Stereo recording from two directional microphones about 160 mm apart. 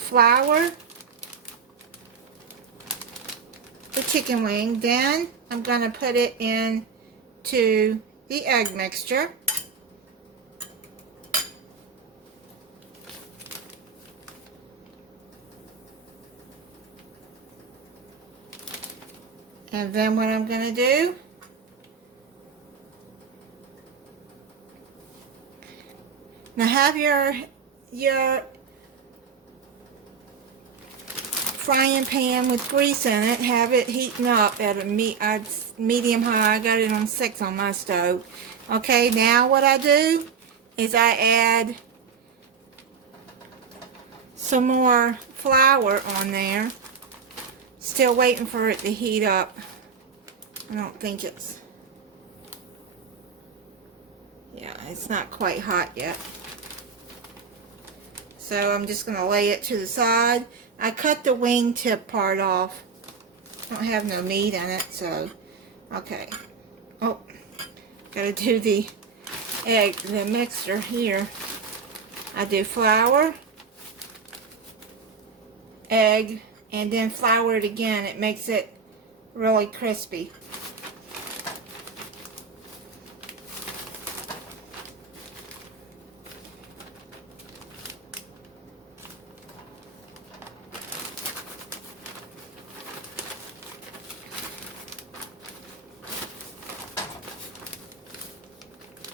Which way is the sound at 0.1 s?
75° right (ahead or behind).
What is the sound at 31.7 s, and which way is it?
Speech, 70° right (ahead or behind).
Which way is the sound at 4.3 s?
70° right (ahead or behind).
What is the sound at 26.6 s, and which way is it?
Speech, 75° right (ahead or behind).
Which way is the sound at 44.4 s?
50° right (ahead or behind).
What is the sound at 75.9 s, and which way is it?
A woman's voice, 70° right (ahead or behind).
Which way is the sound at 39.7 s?
75° right (ahead or behind).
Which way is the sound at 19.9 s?
70° right (ahead or behind).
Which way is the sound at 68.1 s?
70° right (ahead or behind).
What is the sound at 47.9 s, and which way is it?
A woman's voice, 70° right (ahead or behind).